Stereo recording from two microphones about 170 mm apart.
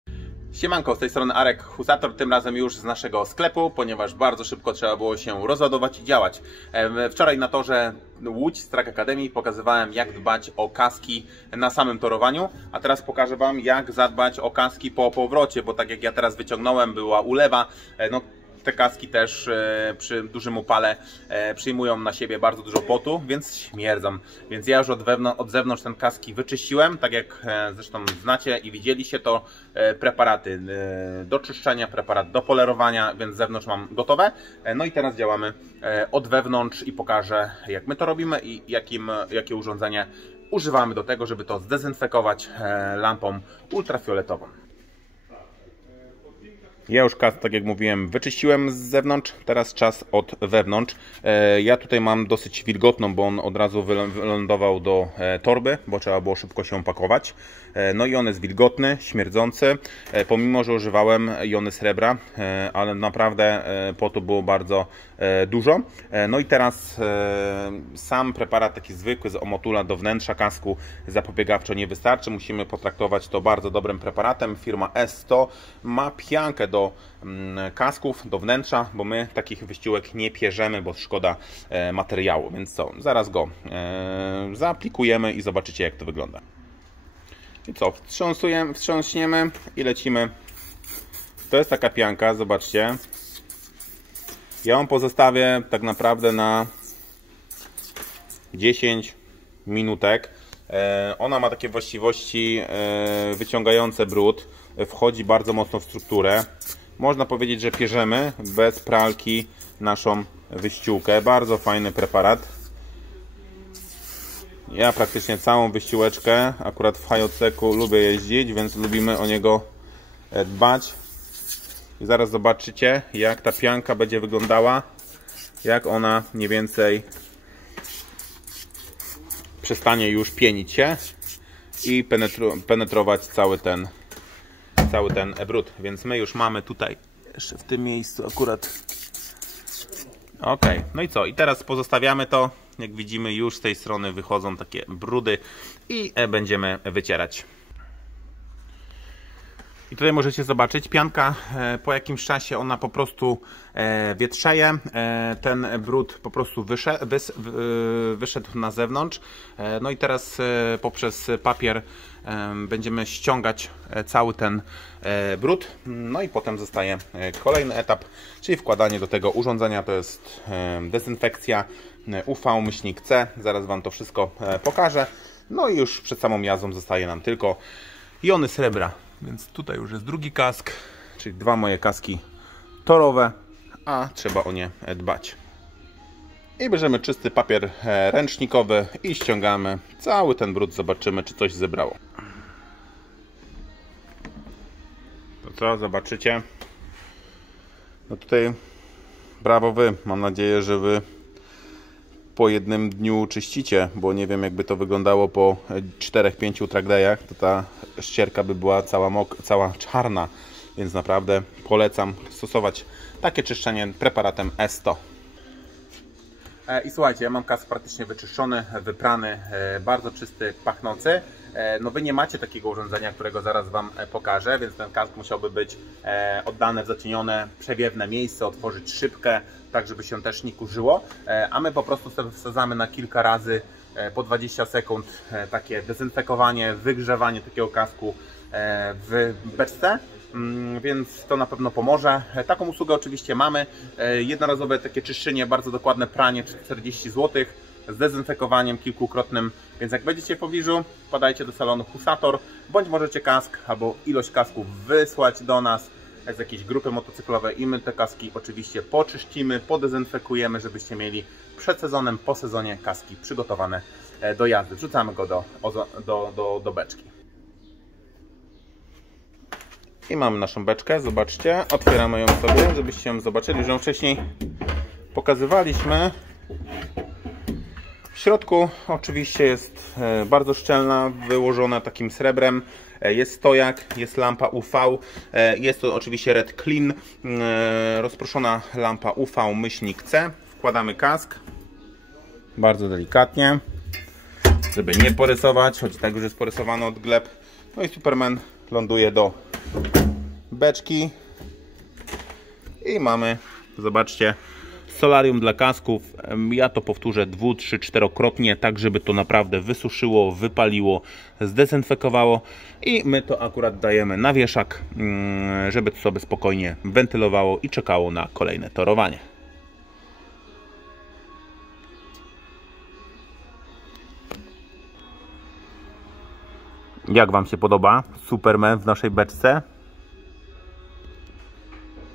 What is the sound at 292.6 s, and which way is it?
Speech, 40° left (ahead or behind).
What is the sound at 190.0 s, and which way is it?
Speech, centre (ahead or behind).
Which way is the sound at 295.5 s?
20° left (ahead or behind).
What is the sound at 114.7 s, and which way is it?
Speech, 10° left (ahead or behind).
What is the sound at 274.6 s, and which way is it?
Door, 15° left (ahead or behind).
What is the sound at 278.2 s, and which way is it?
Speech, 5° left (ahead or behind).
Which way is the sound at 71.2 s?
5° left (ahead or behind).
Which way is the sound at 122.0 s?
15° left (ahead or behind).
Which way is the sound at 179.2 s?
5° right (ahead or behind).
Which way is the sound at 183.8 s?
Centre (ahead or behind).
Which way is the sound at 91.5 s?
10° left (ahead or behind).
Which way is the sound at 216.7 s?
15° right (ahead or behind).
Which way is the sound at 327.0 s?
5° right (ahead or behind).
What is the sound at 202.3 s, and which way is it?
Speech, centre (ahead or behind).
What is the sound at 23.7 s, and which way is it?
Speech, 5° right (ahead or behind).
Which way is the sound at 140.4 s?
10° left (ahead or behind).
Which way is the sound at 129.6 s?
10° left (ahead or behind).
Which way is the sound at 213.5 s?
5° left (ahead or behind).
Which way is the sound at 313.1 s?
20° left (ahead or behind).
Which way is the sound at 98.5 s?
10° left (ahead or behind).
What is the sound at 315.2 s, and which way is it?
Speech, 15° left (ahead or behind).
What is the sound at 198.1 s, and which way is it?
Speech, centre (ahead or behind).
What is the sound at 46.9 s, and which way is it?
A man's voice, 15° left (ahead or behind).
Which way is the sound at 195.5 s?
10° left (ahead or behind).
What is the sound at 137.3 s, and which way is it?
Speech, 25° left (ahead or behind).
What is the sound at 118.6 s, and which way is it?
Speech, 10° left (ahead or behind).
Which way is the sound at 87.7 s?
5° left (ahead or behind).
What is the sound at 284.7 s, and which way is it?
Speech, centre (ahead or behind).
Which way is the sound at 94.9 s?
10° left (ahead or behind).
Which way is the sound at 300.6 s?
25° left (ahead or behind).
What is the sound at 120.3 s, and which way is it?
Speech, 20° left (ahead or behind).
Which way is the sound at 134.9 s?
5° left (ahead or behind).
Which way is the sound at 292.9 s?
25° left (ahead or behind).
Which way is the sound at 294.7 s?
5° left (ahead or behind).